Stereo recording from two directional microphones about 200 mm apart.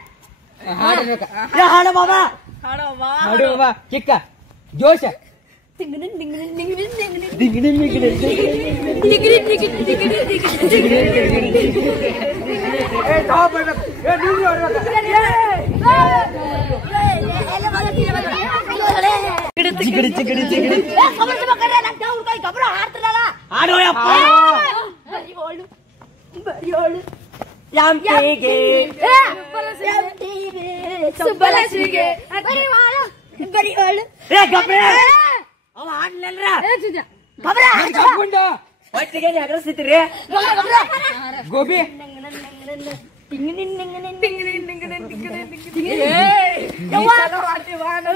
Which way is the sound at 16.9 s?
10° right (ahead or behind).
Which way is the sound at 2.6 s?
70° right (ahead or behind).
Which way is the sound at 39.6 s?
5° right (ahead or behind).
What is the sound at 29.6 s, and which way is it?
Child singing, 15° right (ahead or behind).